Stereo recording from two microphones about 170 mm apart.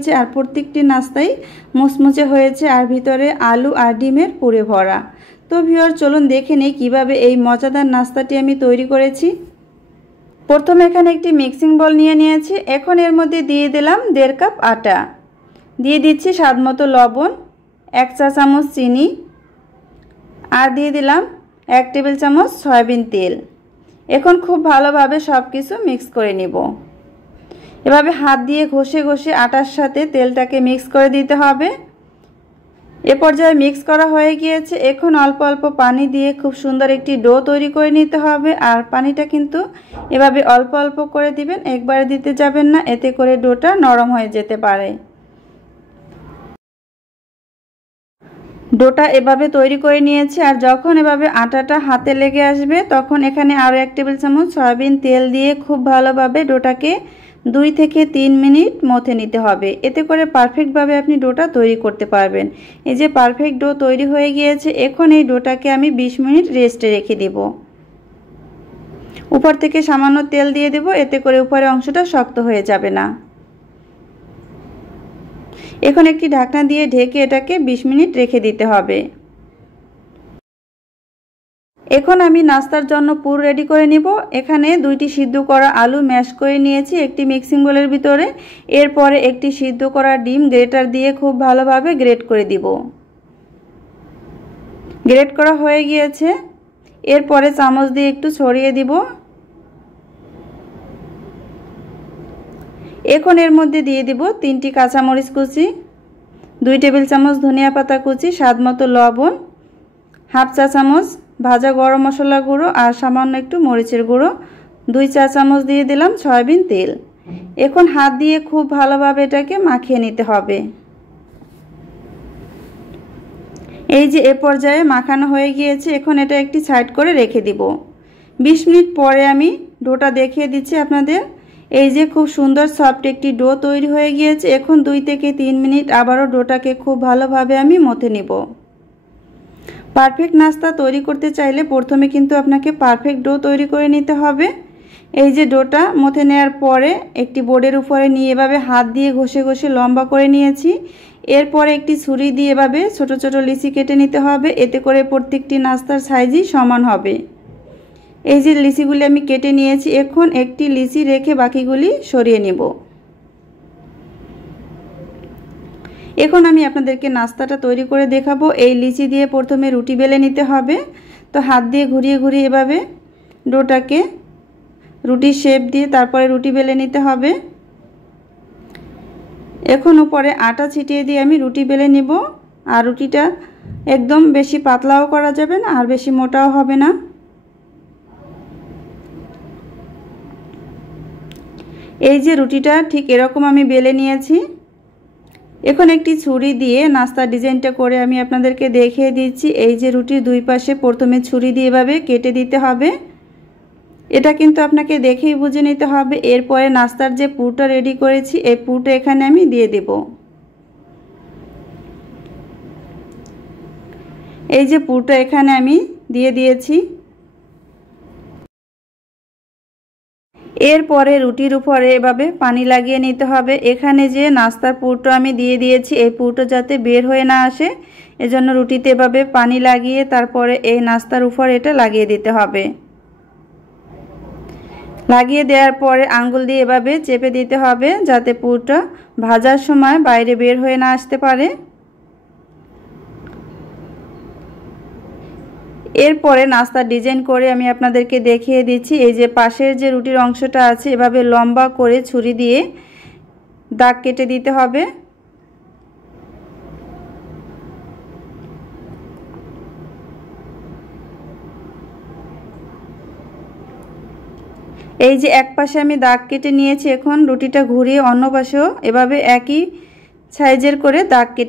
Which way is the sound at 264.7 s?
55° left (ahead or behind).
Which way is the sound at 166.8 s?
35° left (ahead or behind).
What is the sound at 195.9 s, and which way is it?
A woman's voice, 35° left (ahead or behind).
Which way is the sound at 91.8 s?
55° left (ahead or behind).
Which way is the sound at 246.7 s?
55° left (ahead or behind).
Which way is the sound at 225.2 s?
55° left (ahead or behind).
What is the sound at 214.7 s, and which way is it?
A woman's voice, 35° left (ahead or behind).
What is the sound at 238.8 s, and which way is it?
Speech, 10° left (ahead or behind).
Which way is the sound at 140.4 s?
35° left (ahead or behind).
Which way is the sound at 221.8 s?
50° left (ahead or behind).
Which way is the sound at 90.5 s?
60° left (ahead or behind).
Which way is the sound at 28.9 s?
10° left (ahead or behind).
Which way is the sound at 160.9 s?
35° left (ahead or behind).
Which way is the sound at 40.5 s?
20° left (ahead or behind).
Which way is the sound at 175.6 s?
35° left (ahead or behind).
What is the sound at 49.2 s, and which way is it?
A woman's voice, 10° left (ahead or behind).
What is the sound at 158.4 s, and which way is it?
A woman's voice, 35° left (ahead or behind).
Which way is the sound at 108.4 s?
5° left (ahead or behind).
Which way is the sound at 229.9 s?
60° left (ahead or behind).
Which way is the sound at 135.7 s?
35° left (ahead or behind).